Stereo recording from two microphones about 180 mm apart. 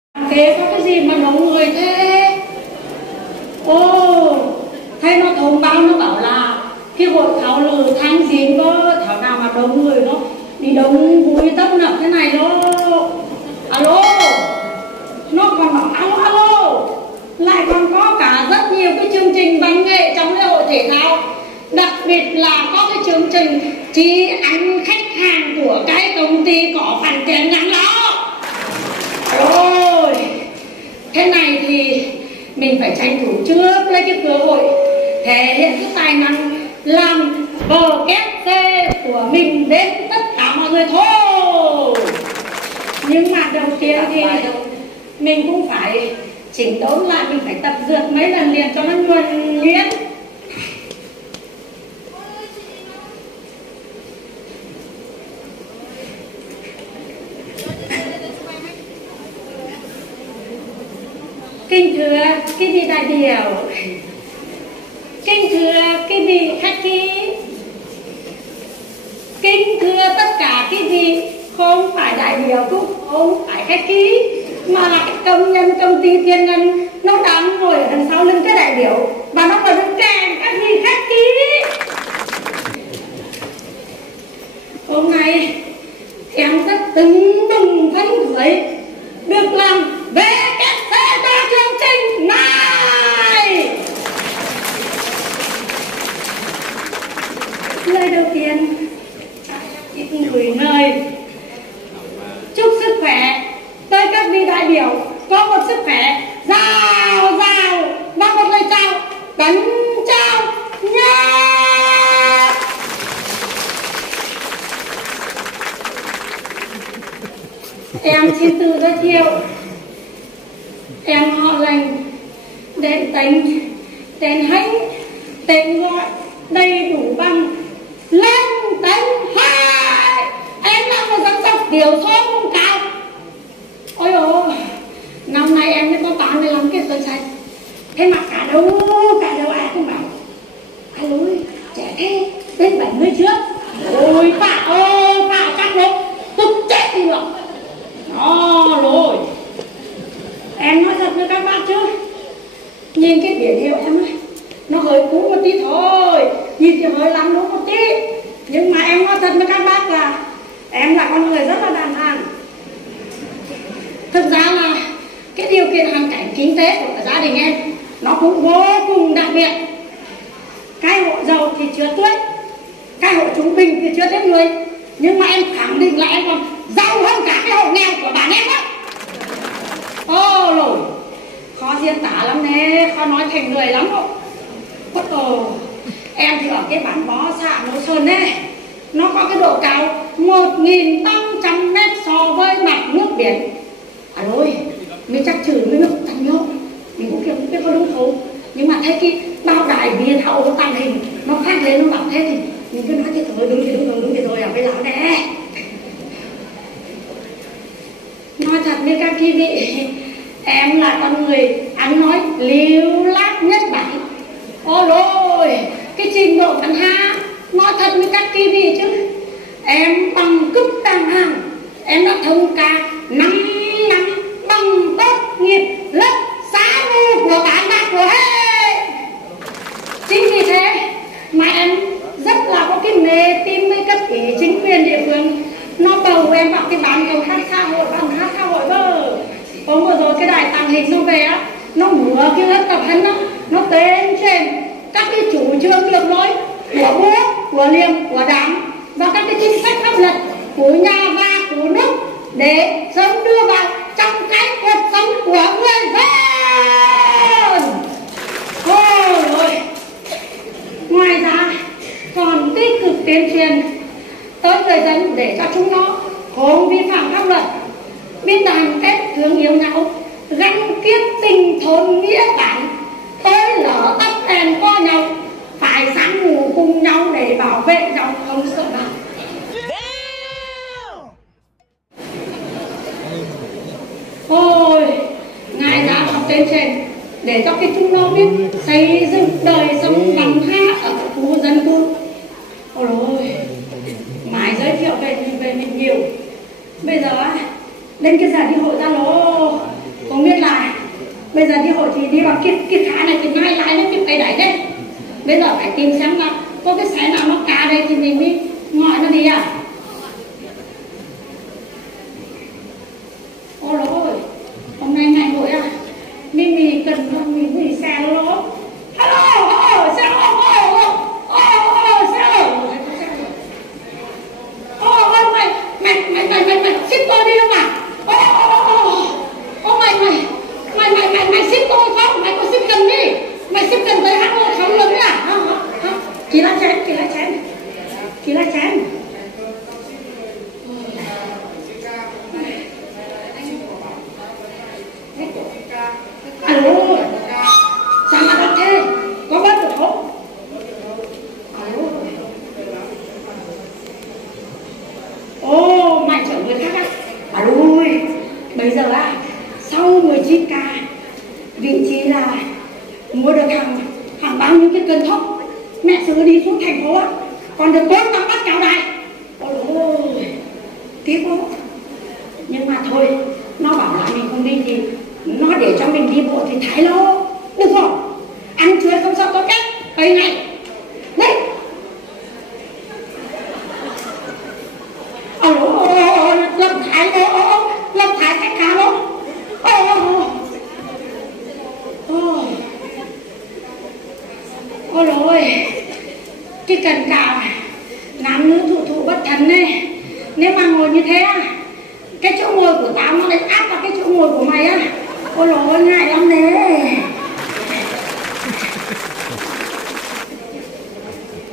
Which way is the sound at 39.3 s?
55° right (ahead or behind).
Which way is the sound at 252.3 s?
55° right (ahead or behind).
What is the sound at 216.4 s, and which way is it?
A woman's voice, 55° right (ahead or behind).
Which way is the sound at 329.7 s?
60° right (ahead or behind).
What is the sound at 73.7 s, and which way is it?
A woman's voice, 55° right (ahead or behind).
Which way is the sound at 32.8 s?
60° right (ahead or behind).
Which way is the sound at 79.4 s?
55° right (ahead or behind).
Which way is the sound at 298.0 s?
55° right (ahead or behind).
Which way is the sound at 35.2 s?
60° right (ahead or behind).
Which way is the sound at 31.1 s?
60° right (ahead or behind).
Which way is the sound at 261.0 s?
55° right (ahead or behind).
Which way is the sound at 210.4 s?
55° right (ahead or behind).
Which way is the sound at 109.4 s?
55° right (ahead or behind).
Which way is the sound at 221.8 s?
50° right (ahead or behind).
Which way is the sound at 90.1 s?
55° right (ahead or behind).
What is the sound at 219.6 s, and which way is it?
A woman's voice, 55° right (ahead or behind).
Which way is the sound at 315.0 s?
55° right (ahead or behind).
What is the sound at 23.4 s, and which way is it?
A woman's voice, 60° right (ahead or behind).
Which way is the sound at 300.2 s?
55° right (ahead or behind).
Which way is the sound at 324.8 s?
60° right (ahead or behind).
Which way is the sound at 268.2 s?
50° right (ahead or behind).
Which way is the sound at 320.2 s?
60° right (ahead or behind).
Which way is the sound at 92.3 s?
55° right (ahead or behind).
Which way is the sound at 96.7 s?
Centre (ahead or behind).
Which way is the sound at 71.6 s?
55° right (ahead or behind).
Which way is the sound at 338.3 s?
55° right (ahead or behind).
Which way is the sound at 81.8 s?
Centre (ahead or behind).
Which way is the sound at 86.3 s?
60° right (ahead or behind).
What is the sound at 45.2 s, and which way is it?
Speech, 50° right (ahead or behind).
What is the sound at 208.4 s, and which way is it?
A woman's voice, 55° right (ahead or behind).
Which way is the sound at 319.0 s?
55° right (ahead or behind).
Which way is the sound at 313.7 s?
60° right (ahead or behind).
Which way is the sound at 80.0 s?
55° right (ahead or behind).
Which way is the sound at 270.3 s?
55° right (ahead or behind).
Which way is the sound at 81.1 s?
55° right (ahead or behind).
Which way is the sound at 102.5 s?
50° right (ahead or behind).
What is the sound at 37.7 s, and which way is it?
Speech, 45° right (ahead or behind).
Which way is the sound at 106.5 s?
55° right (ahead or behind).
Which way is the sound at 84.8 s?
60° right (ahead or behind).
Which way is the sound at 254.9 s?
55° right (ahead or behind).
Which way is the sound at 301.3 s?
55° right (ahead or behind).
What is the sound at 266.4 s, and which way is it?
A woman's voice, 55° right (ahead or behind).